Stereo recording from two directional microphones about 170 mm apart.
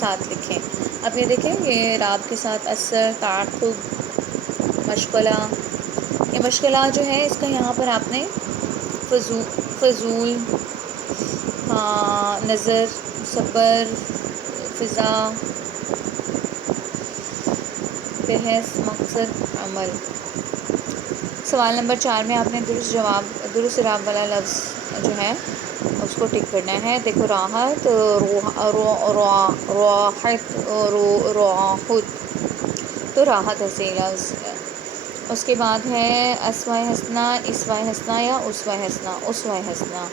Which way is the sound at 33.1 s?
15° right (ahead or behind).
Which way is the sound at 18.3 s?
20° right (ahead or behind).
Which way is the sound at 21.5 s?
15° right (ahead or behind).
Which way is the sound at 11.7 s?
15° right (ahead or behind).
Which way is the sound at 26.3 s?
20° right (ahead or behind).